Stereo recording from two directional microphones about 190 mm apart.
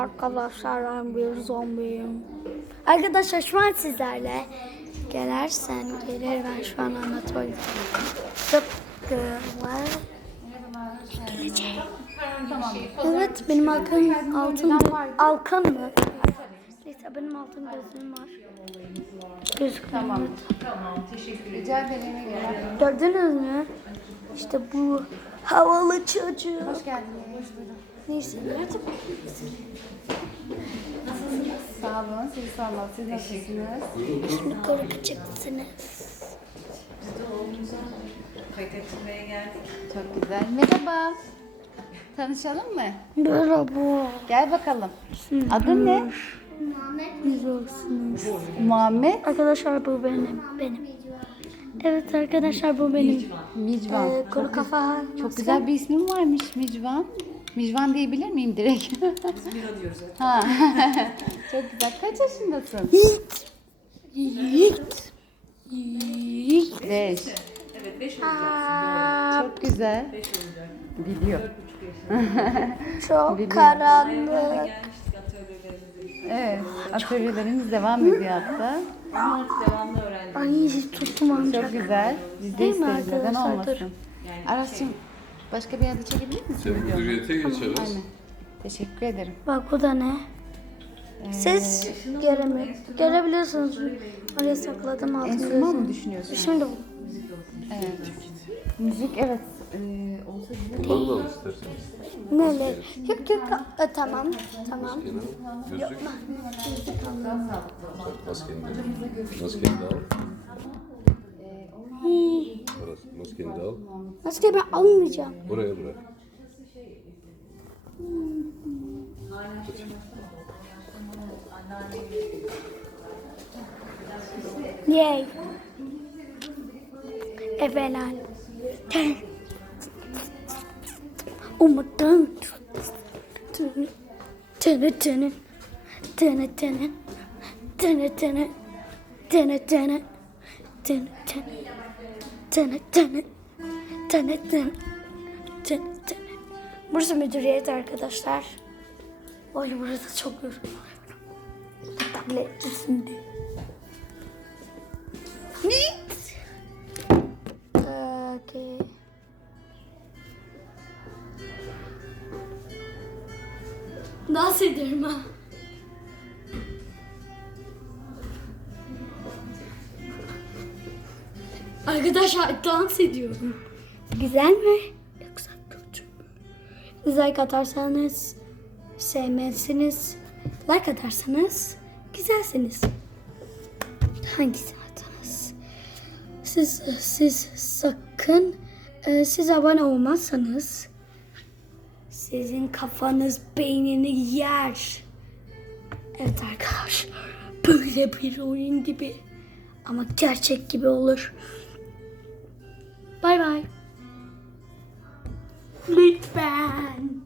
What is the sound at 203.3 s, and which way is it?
Speech, 10° right (ahead or behind).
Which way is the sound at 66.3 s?
5° right (ahead or behind).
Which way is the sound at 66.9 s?
5° right (ahead or behind).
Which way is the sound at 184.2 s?
20° left (ahead or behind).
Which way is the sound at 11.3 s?
10° left (ahead or behind).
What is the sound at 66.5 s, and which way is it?
Speech, 5° left (ahead or behind).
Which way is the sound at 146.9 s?
Centre (ahead or behind).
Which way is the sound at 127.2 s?
Centre (ahead or behind).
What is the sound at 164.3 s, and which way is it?
A woman's voice, centre (ahead or behind).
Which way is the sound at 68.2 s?
20° right (ahead or behind).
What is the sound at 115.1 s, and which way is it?
A man's voice, 20° right (ahead or behind).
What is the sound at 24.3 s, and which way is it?
A woman's voice, 15° right (ahead or behind).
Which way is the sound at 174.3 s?
40° right (ahead or behind).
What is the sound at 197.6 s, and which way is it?
A woman's voice, 15° left (ahead or behind).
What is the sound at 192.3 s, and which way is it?
A woman's voice, 10° left (ahead or behind).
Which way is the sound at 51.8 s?
5° right (ahead or behind).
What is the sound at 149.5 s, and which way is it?
Speech, 10° left (ahead or behind).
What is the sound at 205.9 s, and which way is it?
A woman's voice, 10° right (ahead or behind).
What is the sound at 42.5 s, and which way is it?
A woman's voice, 30° right (ahead or behind).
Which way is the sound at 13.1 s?
Centre (ahead or behind).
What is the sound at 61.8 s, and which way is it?
A woman's voice, 20° right (ahead or behind).